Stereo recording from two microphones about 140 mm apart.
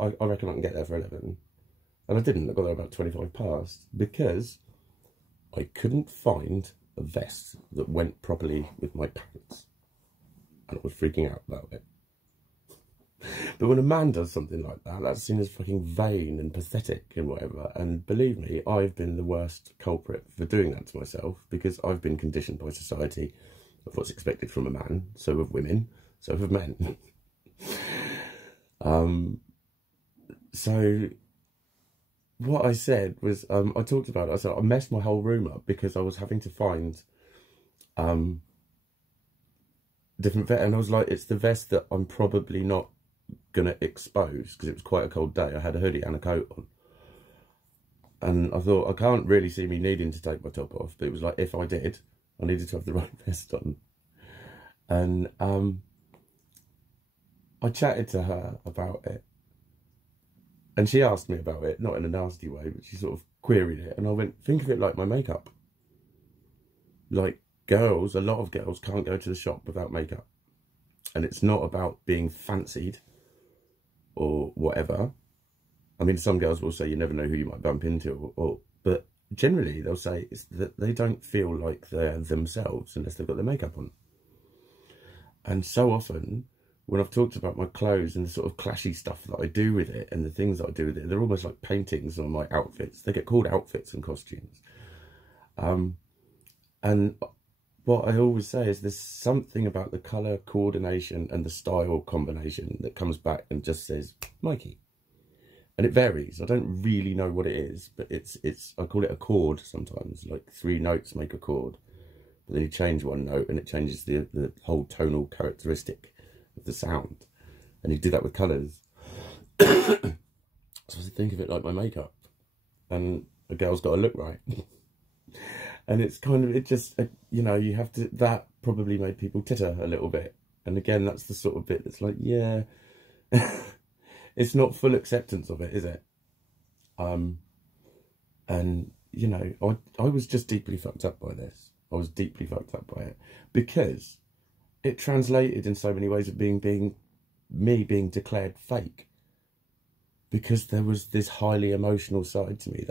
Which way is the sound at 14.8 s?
20° right (ahead or behind).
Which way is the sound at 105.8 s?
20° right (ahead or behind).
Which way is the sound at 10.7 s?
20° right (ahead or behind).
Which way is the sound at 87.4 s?
20° right (ahead or behind).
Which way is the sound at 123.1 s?
20° right (ahead or behind).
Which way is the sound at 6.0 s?
20° right (ahead or behind).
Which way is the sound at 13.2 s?
20° right (ahead or behind).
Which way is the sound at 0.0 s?
25° right (ahead or behind).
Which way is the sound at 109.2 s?
20° right (ahead or behind).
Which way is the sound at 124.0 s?
20° right (ahead or behind).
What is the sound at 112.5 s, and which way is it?
Speech, 25° right (ahead or behind).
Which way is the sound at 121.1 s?
25° right (ahead or behind).